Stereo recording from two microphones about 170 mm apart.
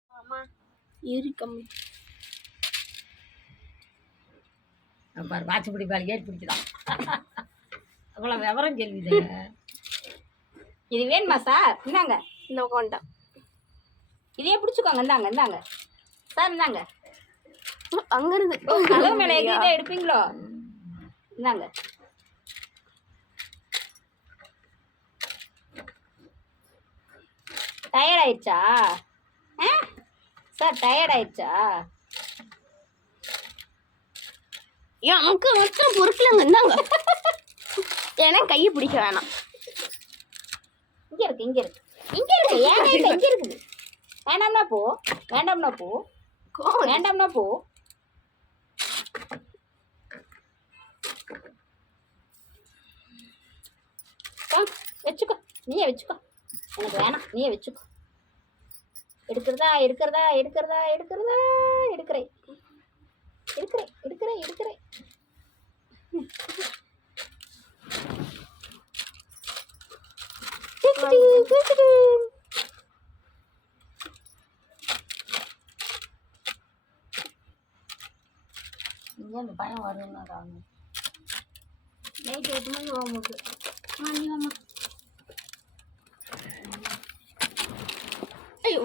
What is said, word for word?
இருக்கும் பாரு வாட்சி பிடிப்பாள் ஏறி பிடிச்சிதான் அவ்வளோ விவரம் கேள்விது இது வேணுமா சார் இந்தாங்க இந்த உட்காந்துட்டான் இதையே பிடிச்சிக்கோங்க இந்தாங்க இந்தாங்க சார் இந்தாங்க அங்கிருந்து கதவு மேலே எங்கே எடுப்பீங்களோ இந்தாங்க டயர்ட் ஆயிடுச்சா ஆ சார் டயர்ட் ஆயிடுச்சா ஏன் அங்கே மட்டும் பொறுக்கலங்க இந்தாங்க ஏன்னா கையை பிடிக்க வேணாம் இங்கே இருக்கு இங்கே இருக்கு இங்கே இருக்கு ஏன் கை இங்கே இருக்குது வேண்டாம்னா போ வேண்டாம்னா போ வேண்டாம்னா போ வச்சுக்கோ நீயே வச்சுக்கோ எனக்கு வேணாம் நீயே வச்சுக்கோ எடுக்கிறதா எடுக்கிறதா எடுக்கிறதா எடுக்கிறதா எடுக்கிறேன் எடுக்கிறேன் எடுக்கிறேன் எடுக்கிறேன் இந்த பயம் வருதுன்னா நைட்டு எட்டு மணிக்கு போகும்போது ஆ நீ வாமா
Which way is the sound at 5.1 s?
30° right (ahead or behind).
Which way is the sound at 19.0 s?
35° right (ahead or behind).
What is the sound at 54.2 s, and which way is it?
Keys jangling, 15° right (ahead or behind).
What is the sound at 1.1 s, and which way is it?
Speech, 30° right (ahead or behind).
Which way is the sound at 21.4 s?
35° right (ahead or behind).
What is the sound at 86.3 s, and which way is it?
Keys jangling, 10° right (ahead or behind).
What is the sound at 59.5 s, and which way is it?
A child's voice, 40° right (ahead or behind).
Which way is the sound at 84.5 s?
5° right (ahead or behind).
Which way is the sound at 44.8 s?
30° right (ahead or behind).